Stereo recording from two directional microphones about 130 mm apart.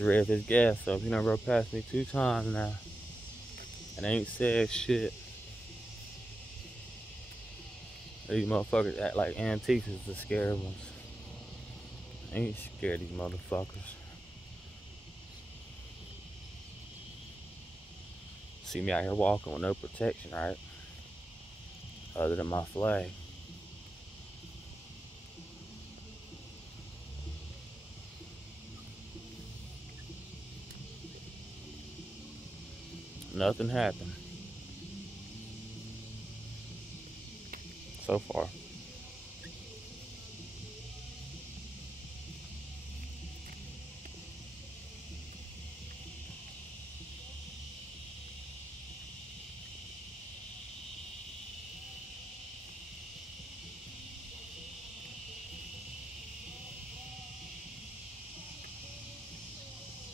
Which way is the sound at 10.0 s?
15° left (ahead or behind).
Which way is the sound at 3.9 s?
10° left (ahead or behind).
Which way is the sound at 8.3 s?
5° left (ahead or behind).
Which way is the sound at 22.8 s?
10° left (ahead or behind).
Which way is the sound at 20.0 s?
10° left (ahead or behind).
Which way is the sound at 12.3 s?
10° left (ahead or behind).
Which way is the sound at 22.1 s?
20° left (ahead or behind).